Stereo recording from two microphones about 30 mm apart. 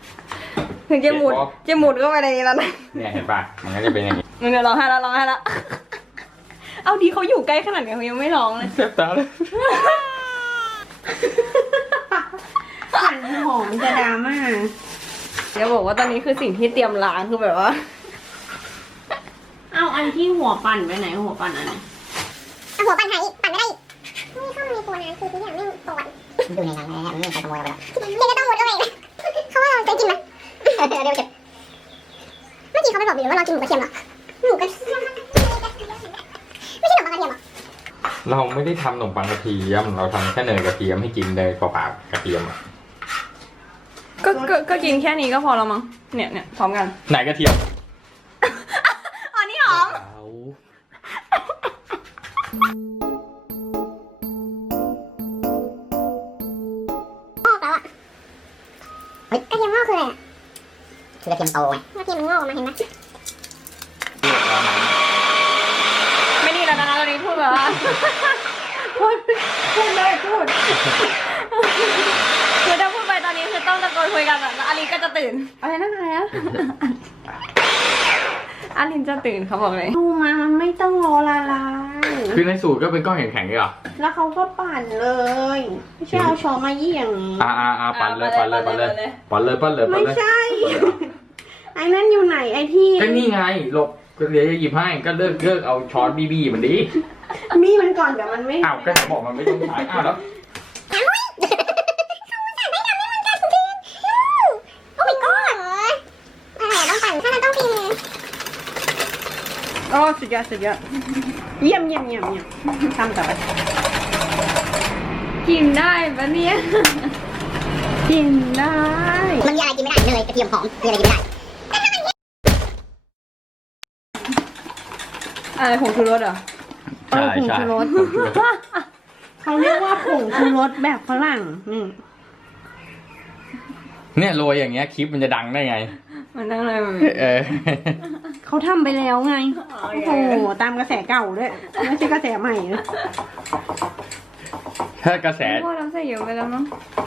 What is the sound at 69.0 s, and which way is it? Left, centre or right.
A woman's voice, centre.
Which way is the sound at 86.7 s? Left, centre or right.
Centre.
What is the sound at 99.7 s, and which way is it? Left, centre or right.
Speech, centre.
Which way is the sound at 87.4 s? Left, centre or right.
Left.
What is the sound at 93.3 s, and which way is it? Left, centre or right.
A man's voice, centre.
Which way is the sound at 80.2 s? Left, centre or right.
Right.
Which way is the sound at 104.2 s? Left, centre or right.
Right.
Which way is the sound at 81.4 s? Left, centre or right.
Centre.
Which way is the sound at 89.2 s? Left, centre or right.
Left.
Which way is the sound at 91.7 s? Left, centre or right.
Right.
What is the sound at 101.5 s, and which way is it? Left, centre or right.
Giggle, centre.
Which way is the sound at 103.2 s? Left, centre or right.
Centre.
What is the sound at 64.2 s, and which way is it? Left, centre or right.
Vehicle, centre.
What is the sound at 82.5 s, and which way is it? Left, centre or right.
Speech, left.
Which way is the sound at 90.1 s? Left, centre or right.
Right.